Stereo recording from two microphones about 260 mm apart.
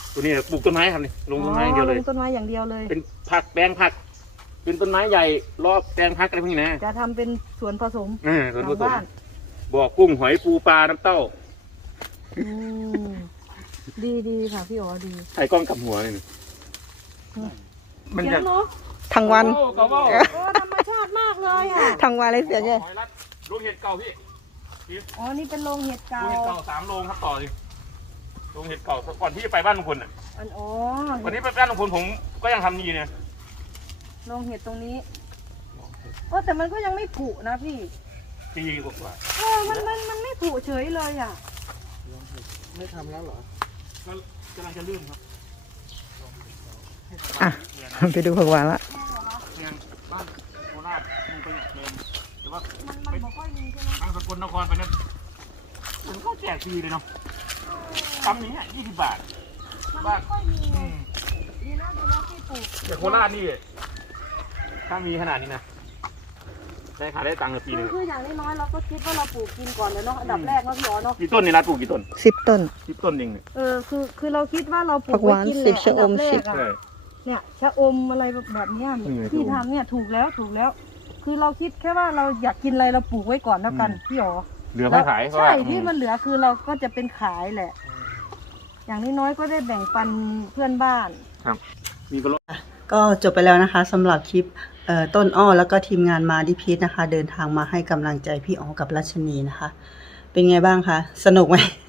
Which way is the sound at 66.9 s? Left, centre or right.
Centre.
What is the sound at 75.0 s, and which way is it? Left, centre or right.
Speech, centre.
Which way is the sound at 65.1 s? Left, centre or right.
Centre.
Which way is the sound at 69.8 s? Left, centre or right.
Centre.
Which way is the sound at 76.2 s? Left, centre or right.
Centre.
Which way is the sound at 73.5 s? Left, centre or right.
Centre.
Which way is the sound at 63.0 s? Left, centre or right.
Centre.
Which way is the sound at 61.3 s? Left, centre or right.
Centre.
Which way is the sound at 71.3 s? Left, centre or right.
Centre.